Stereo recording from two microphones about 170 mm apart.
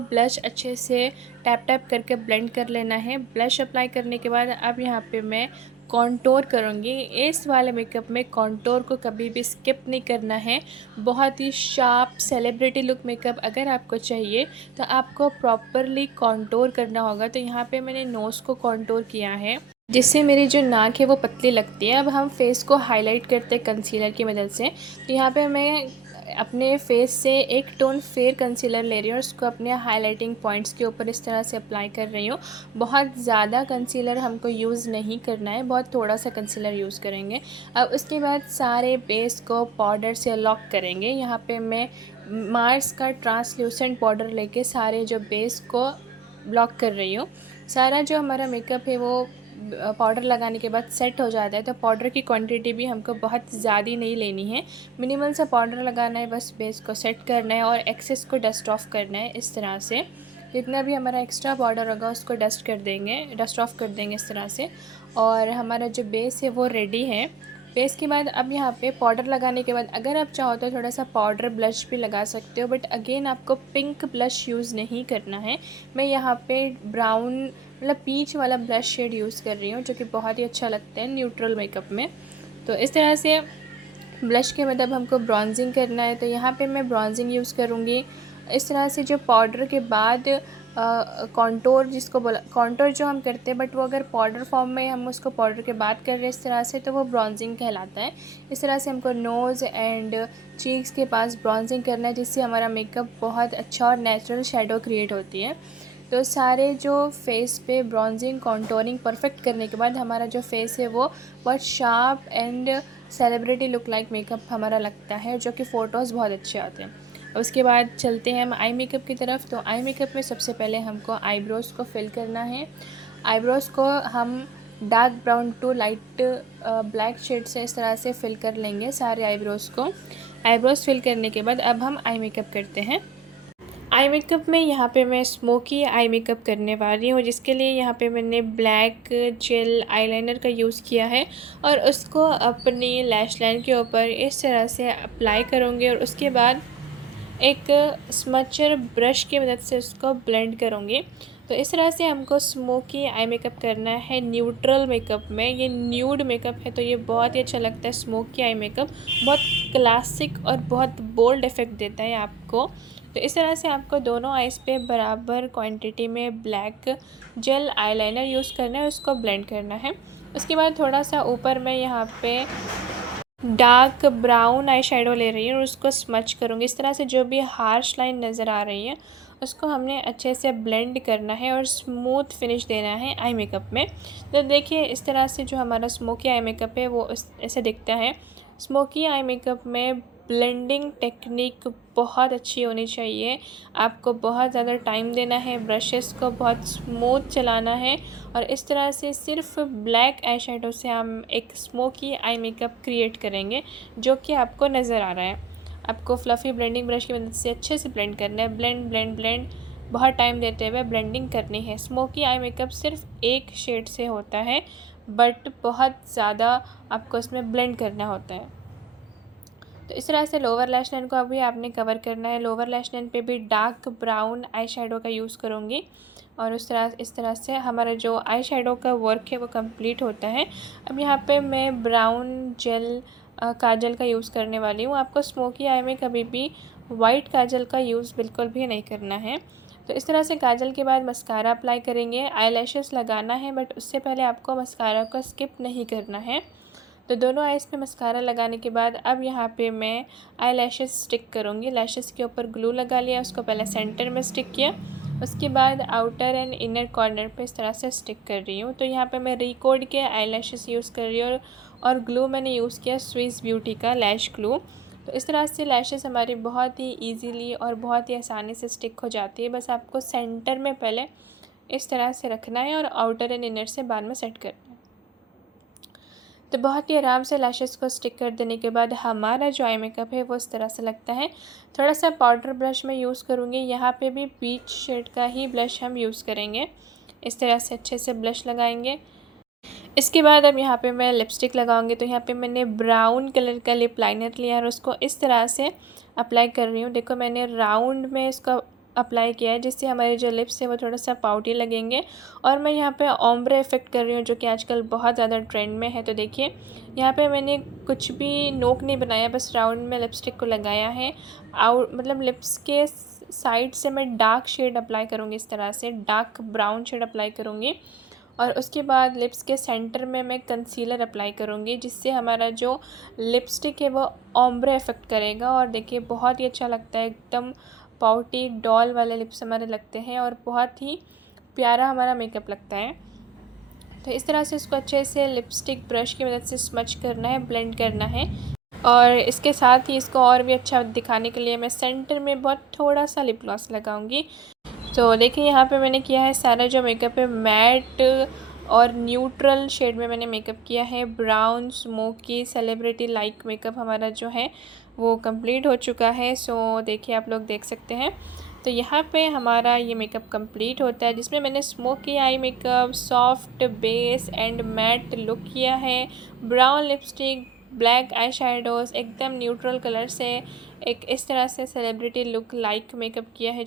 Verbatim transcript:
Blush अच्छे से tap tap करके ब्लेंड कर लेना है। ब्लश अप्लाई करने के बाद अब यहाँ पे मैं कॉन्टोर करूँगी। इस वाले मेकअप में कॉन्टोर को कभी भी स्किप नहीं करना है। बहुत ही शार्प सेलिब्रिटी लुक मेकअप अगर आपको चाहिए तो आपको प्रॉपरली कॉन्टोर करना होगा। तो यहाँ पे मैंने नोज़ को कॉन्टोर किया है जिससे मेरी जो नाक है वो पतली लगती है। अब हम फेस को हाईलाइट करते हैं कंसीलर की मदद से। तो यहाँ पे मैं अपने फेस से एक टोन फेयर कंसीलर ले रही हूँ और उसको अपने हाइलाइटिंग पॉइंट्स के ऊपर इस तरह से अप्लाई कर रही हूँ। बहुत ज़्यादा कंसीलर हमको यूज़ नहीं करना है, बहुत थोड़ा सा कंसीलर यूज़ करेंगे। अब उसके बाद सारे बेस को पाउडर से लॉक करेंगे। यहाँ पे मैं मार्स का ट्रांसल्यूसेंट पाउडर लेके सारे जो बेस को लॉक कर रही हूँ। सारा जो हमारा मेकअप है वो पाउडर लगाने के बाद सेट हो जाता है। तो पाउडर की क्वांटिटी भी हमको बहुत ज़्यादा नहीं लेनी है, मिनिमल सा पाउडर लगाना है, बस बेस को सेट करना है और एक्सेस को डस्ट ऑफ करना है। इस तरह से जितना भी हमारा एक्स्ट्रा पाउडर होगा उसको डस्ट कर देंगे, डस्ट ऑफ कर देंगे इस तरह से। और हमारा जो बेस है वो रेडी है। बेस के बाद अब यहाँ पे पाउडर लगाने के बाद अगर आप चाहो तो थोड़ा सा पाउडर ब्लश भी लगा सकते हो, बट अगेन आपको पिंक ब्लश यूज़ नहीं करना है। मैं यहाँ पे ब्राउन मतलब पीच वाला ब्लश शेड यूज़ कर रही हूँ जो कि बहुत ही अच्छा लगता है न्यूट्रल मेकअप में। तो इस तरह से ब्लश के बाद अब हमको ब्रॉन्जिंग करना है। तो यहाँ पे मैं ब्रॉन्जिंग यूज़ करूँगी। इस तरह से जो पाउडर के बाद कॉन्टोर जिसको बोला कॉन्टोर जो हम करते हैं, बट वो अगर पाउडर फॉर्म में हम उसको पाउडर के बाद कर रहे हैं इस तरह से तो वो ब्रॉन्जिंग कहलाता है। इस तरह से हमको नोज़ एंड चीक्स के पास ब्रॉन्जिंग करना है जिससे हमारा मेकअप बहुत अच्छा और नेचुरल शेडो क्रिएट होती है। तो सारे जो फेस पे ब्रॉन्जिंग कॉन्टोरिंग परफेक्ट करने के बाद हमारा जो फेस है वो बहुत sharp and celebrity look like makeup हमारा लगता है जो कि फ़ोटोज़ बहुत अच्छे आते हैं। उसके बाद चलते हैं हम आई मेकअप की तरफ। तो आई मेकअप में सबसे पहले हमको आईब्रोज़ को फिल करना है। आईब्रोज़ को हम dark brown to light black shade से इस तरह से फिल कर लेंगे सारे आईब्रोज़ को। आईब्रोज़ फिल करने के बाद अब हम आई मेकअप करते हैं। आई मेकअप में यहाँ पे मैं स्मोकी आई मेकअप करने वाली हूँ, जिसके लिए यहाँ पे मैंने ब्लैक जेल आईलाइनर का यूज़ किया है और उसको अपनी लैश लाइन के ऊपर इस तरह से अप्लाई करूँगी और उसके बाद एक स्मचर ब्रश की मदद से उसको ब्लेंड करूँगी। तो इस तरह से हमको स्मोकी आई मेकअप करना है न्यूट्रल मेकअप में। ये न्यूड मेकअप है तो ये बहुत ही अच्छा लगता है। स्मोकी आई मेकअप बहुत क्लासिक और बहुत बोल्ड इफ़ेक्ट देता है आपको। तो इस तरह से आपको दोनों आइज़ पे बराबर क्वांटिटी में ब्लैक जेल आईलाइनर यूज़ करना है, उसको ब्लेंड करना है। उसके बाद थोड़ा सा ऊपर मैं यहाँ पे डार्क ब्राउन आई शेडो ले रही हूँ और उसको स्मच करूँगी। इस तरह से जो भी हार्श लाइन नज़र आ रही है उसको हमने अच्छे से ब्लेंड करना है और स्मूथ फिनिश देना है आई मेकअप में। तो देखिए इस तरह से जो हमारा स्मोकी आई मेकअप है वो ऐसे दिखता है। स्मोकी आई मेकअप में ब्लेंडिंग टेक्निक बहुत अच्छी होनी चाहिए। आपको बहुत ज़्यादा टाइम देना है, ब्रशेस को बहुत स्मूथ चलाना है और इस तरह से सिर्फ ब्लैक आई शेडो से हम एक स्मोकी आई मेकअप क्रिएट करेंगे जो कि आपको नज़र आ रहा है। आपको फ्लफ़ी ब्लेंडिंग ब्रश की मदद से अच्छे से ब्लेंड करना है। ब्लेंड ब्लेंड ब्लेंड बहुत टाइम देते हुए ब्लेंडिंग करनी है। स्मोकी आई मेकअप सिर्फ एक शेड से होता है, बट बहुत ज़्यादा आपको इसमें ब्लेंड करना होता है। तो इस तरह से लोअर लैश लाइन को अभी आपने कवर करना है। लोअर लैश लाइन पे भी डार्क ब्राउन आई शेडो का यूज़ करूँगी और उस तरह इस तरह से हमारा जो आई शेडो का वर्क है वो कंप्लीट होता है। अब यहाँ पे मैं ब्राउन जेल काजल का यूज़ करने वाली हूँ। आपको स्मोकी आई में कभी भी वाइट काजल का यूज़ बिल्कुल भी नहीं करना है। तो इस तरह से काजल के बाद मस्कारा अप्लाई करेंगे। आई लैशेस लगाना है, बट उससे पहले आपको मस्कारा को स्किप नहीं करना है। तो दोनों आइज़ पे मस्कारा लगाने के बाद अब यहाँ पे मैं आई लैशेस स्टिक करूँगी। लैशेस के ऊपर ग्लू लगा लिया, उसको पहले सेंटर में स्टिक किया, उसके बाद आउटर एंड इनर कॉर्नर पे इस तरह से स्टिक कर रही हूँ। तो यहाँ पे मैं रिकोड के आई लैशेस यूज़ कर रही हूँ और, और ग्लू मैंने यूज़ किया स्विस ब्यूटी का लैश ग्लू। तो इस तरह से लैशेस हमारी बहुत ही इजीली और बहुत ही आसानी से स्टिक हो जाती है। बस आपको सेंटर में पहले इस तरह से रखना है और आउटर एंड इनर से बाद में सेट करना है। तो बहुत ही आराम से लैशेस को स्टिक कर देने के बाद हमारा जो आई मेकअप है वो इस तरह से लगता है। थोड़ा सा पाउडर ब्रश में यूज़ करूँगी। यहाँ पे भी पीच शेड का ही ब्लश हम यूज़ करेंगे। इस तरह से अच्छे से ब्लश लगाएंगे। इसके बाद अब यहाँ पे मैं लिपस्टिक लगाऊंगी। तो यहाँ पे मैंने ब्राउन कलर का लिप लाइनर लिया और उसको इस तरह से अप्लाई कर रही हूँ। देखो मैंने राउंड में इसको अप्लाई किया है, जिससे हमारे जो लिप्स है वो थोड़ा सा पाउटी लगेंगे। और मैं यहाँ पे ओम्ब्रे इफेक्ट कर रही हूँ, जो कि आजकल बहुत ज़्यादा ट्रेंड में है। तो देखिए यहाँ पे मैंने कुछ भी नोक नहीं बनाया, बस राउंड में लिपस्टिक को लगाया है। आउट मतलब लिप्स के साइड से मैं डार्क शेड अप्लाई करूँगी, इस तरह से डार्क ब्राउन शेड अप्लाई करूँगी। और उसके बाद लिप्स के सेंटर में मैं कंसीलर अप्लाई करूँगी, जिससे हमारा जो लिपस्टिक है वो ओम्ब्रे इफेक्ट करेगा। और देखिए बहुत ही अच्छा लगता है, एकदम पाउटी डॉल वाले लिप्स हमारे लगते हैं और बहुत ही प्यारा हमारा मेकअप लगता है। तो इस तरह से इसको अच्छे से लिपस्टिक ब्रश की मदद से स्मच करना है, ब्लेंड करना है। और इसके साथ ही इसको और भी अच्छा दिखाने के लिए मैं सेंटर में बहुत थोड़ा सा लिप ग्लॉस लगाऊंगी। तो देखिए यहाँ पे मैंने किया है सारा जो मेकअप है मैट और न्यूट्रल शेड में मैंने मेकअप किया है। Brown smoky celebrity like makeup हमारा जो है वो कंप्लीट हो चुका है। सो देखिए आप लोग देख सकते हैं। तो यहाँ पे हमारा ये मेकअप कंप्लीट होता है, जिसमें मैंने smoky eye makeup, soft base and mat look किया है। Brown lipstick, black eye shadows, एकदम न्यूट्रल कलर से एक इस तरह से सेलिब्रिटी लुक लाइक मेकअप किया है।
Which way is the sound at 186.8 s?
30° right (ahead or behind).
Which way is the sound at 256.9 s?
30° right (ahead or behind).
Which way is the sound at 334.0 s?
25° right (ahead or behind).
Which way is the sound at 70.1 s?
25° right (ahead or behind).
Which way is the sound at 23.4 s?
30° right (ahead or behind).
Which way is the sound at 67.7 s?
25° right (ahead or behind).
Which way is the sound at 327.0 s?
30° right (ahead or behind).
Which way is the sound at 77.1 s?
10° right (ahead or behind).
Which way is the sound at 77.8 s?
20° right (ahead or behind).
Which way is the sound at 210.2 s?
30° right (ahead or behind).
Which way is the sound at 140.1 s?
40° right (ahead or behind).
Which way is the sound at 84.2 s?
25° right (ahead or behind).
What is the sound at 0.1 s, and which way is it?
A woman's voice, 40° right (ahead or behind).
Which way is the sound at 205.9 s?
25° right (ahead or behind).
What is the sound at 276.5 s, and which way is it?
A woman's voice, 25° right (ahead or behind).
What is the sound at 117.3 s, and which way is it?
A woman's voice, 35° right (ahead or behind).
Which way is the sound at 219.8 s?
25° right (ahead or behind).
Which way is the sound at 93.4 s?
20° right (ahead or behind).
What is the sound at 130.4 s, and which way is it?
A woman's voice, 35° right (ahead or behind).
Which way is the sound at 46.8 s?
35° right (ahead or behind).